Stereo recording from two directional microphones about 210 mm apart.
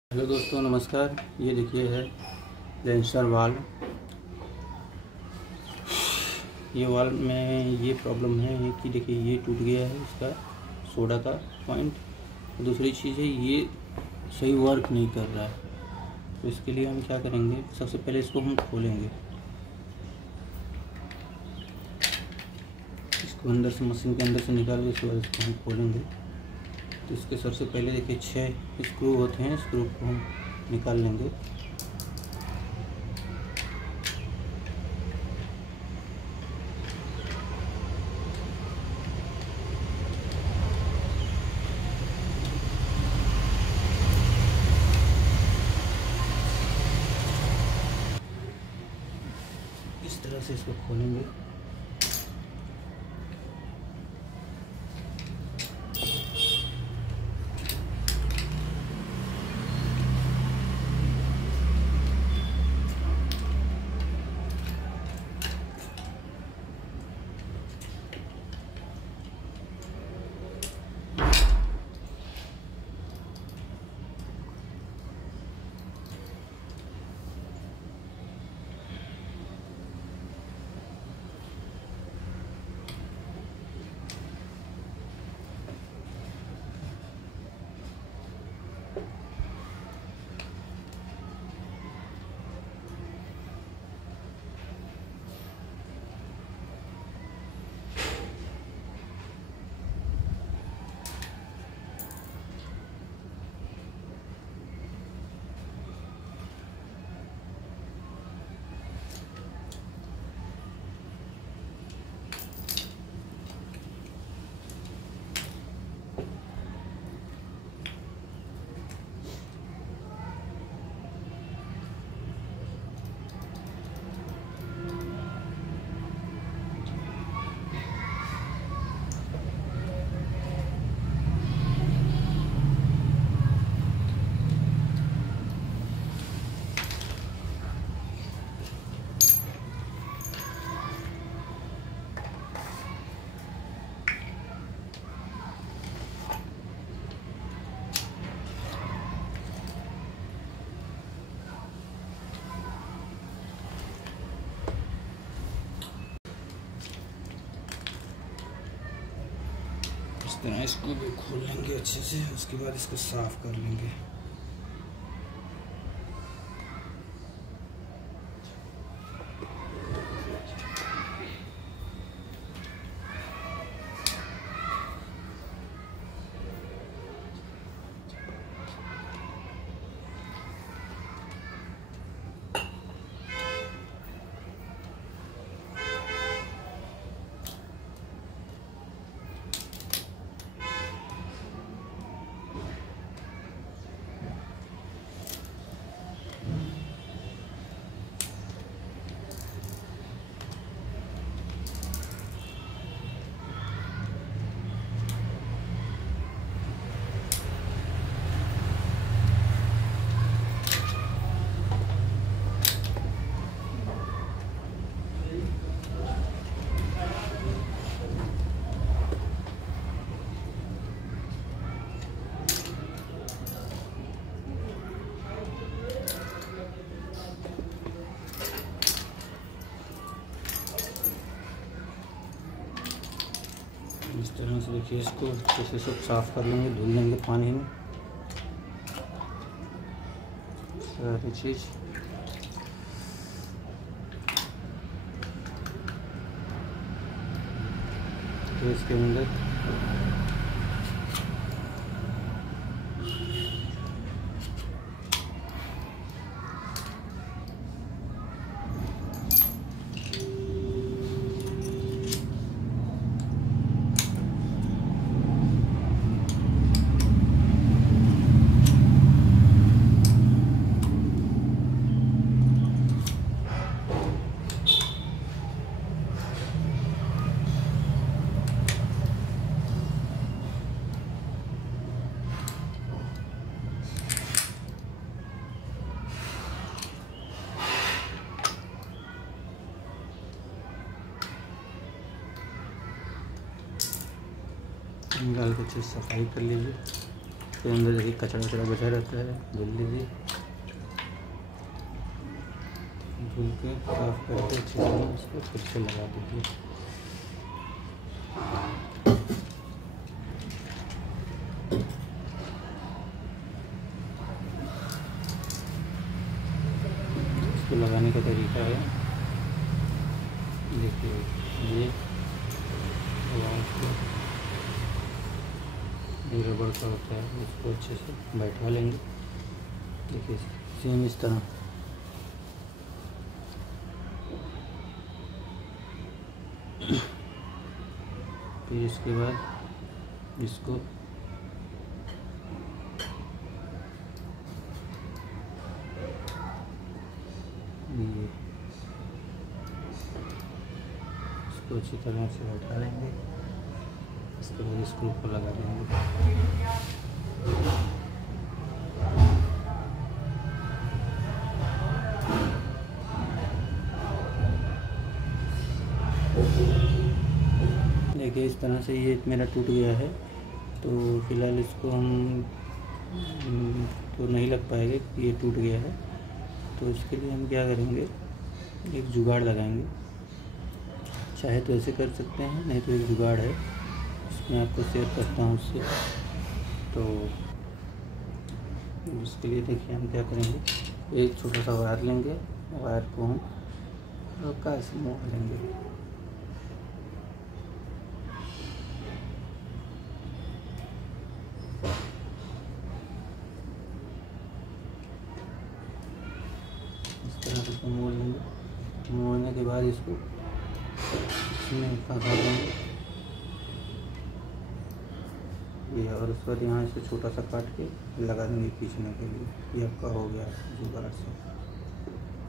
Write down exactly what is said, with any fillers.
Hello दोस्तों नमस्कार। ये देखिए है लेंसर वाल्व। ये वाल्व में ये प्रॉब्लम है कि देखिए ये टूट गया है, इसका सोडा का पॉइंट। दूसरी चीज़ है ये सही वर्क नहीं कर रहा है। तो इसके लिए हम क्या करेंगे, सबसे पहले इसको हम खोलेंगे। इसको अंदर से मशीन के अंदर से निकाल के इसके बाद इसको हम खोलेंगे। तो इसके सबसे पहले देखिए छः स्क्रू होते हैं, स्क्रू को हम निकाल लेंगे। इस तरह से इसको खोलेंगे। इस तरह इसको भी खोल लेंगे अच्छे से, उसके बाद इसको साफ कर लेंगे। इस तरह से देखिए इसको अच्छे से सब साफ कर लेंगे, धुल लेंगे पानी में सारी चीज़। तो इसके अंदर निकाल के अच्छे सफाई कर लीजिए। इसके अंदर देखिए कचरा वचरा बचा रहता है, धुल लीजिए, धुल के साफ करके अच्छे से इसको फिर से लगा दीजिए। इसको लगाने का तरीका है देखिए, ये ये रबड़ का होता है, इसको अच्छे से बैठा लेंगे। देखिए सेम इस तरह फिर इसके बाद इसको ये इसको अच्छी तरह से बैठा लेंगे। इसके बाद स्क्रू को लगा देंगे। देखिए इस तरह से ये मेरा टूट गया है, तो फिलहाल इसको हम तो नहीं लग पाएगा कि ये टूट गया है। तो इसके लिए हम क्या करेंगे, एक जुगाड़ लगाएंगे। चाहे तो ऐसे कर सकते हैं, नहीं तो एक जुगाड़ है, मैं आपको शेयर करता हूँ उससे। तो इसके लिए देखिए हम क्या करेंगे, एक छोटा सा वायर लेंगे, वायर को हम हल्का से मोड़ लेंगे। इस तरह से मोड़ लेंगे। मोड़ने के बाद इसको इसमें फंसा देंगे ये, और उस पर यहाँ से छोटा सा काट के लगा देंगे खींचने के लिए। ये आपका हो गया जुगाड़ से।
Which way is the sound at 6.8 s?
30° left (ahead or behind).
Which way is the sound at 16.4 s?
30° left (ahead or behind).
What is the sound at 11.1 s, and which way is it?
Speech, 30° left (ahead or behind).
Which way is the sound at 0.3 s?
25° left (ahead or behind).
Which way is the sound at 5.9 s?
30° left (ahead or behind).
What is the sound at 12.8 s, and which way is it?
Speech, 30° left (ahead or behind).